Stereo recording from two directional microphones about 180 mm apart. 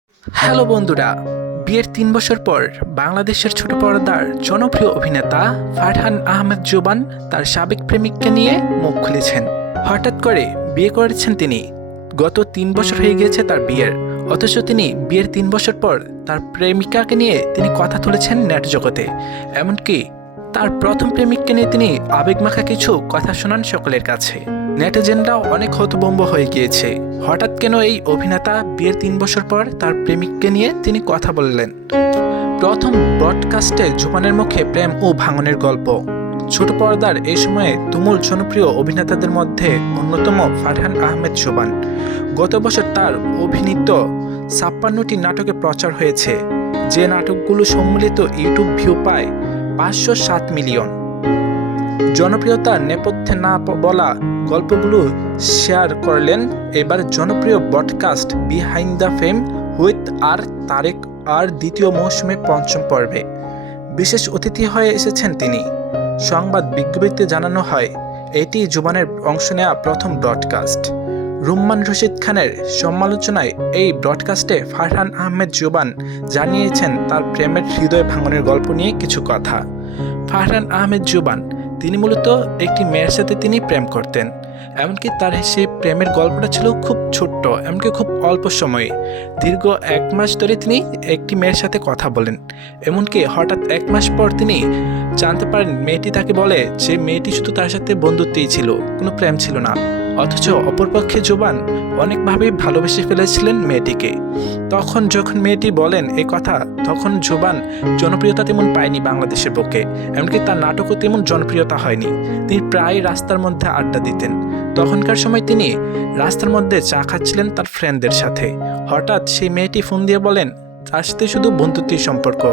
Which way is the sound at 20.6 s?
55° right (ahead or behind).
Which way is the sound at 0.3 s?
55° right (ahead or behind).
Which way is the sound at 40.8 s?
30° right (ahead or behind).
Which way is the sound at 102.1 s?
45° right (ahead or behind).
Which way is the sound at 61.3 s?
25° right (ahead or behind).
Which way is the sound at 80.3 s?
50° right (ahead or behind).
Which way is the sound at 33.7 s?
30° right (ahead or behind).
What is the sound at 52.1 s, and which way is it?
Speech, 20° right (ahead or behind).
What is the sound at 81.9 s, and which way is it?
Speech, 45° right (ahead or behind).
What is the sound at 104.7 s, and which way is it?
Speech, 35° right (ahead or behind).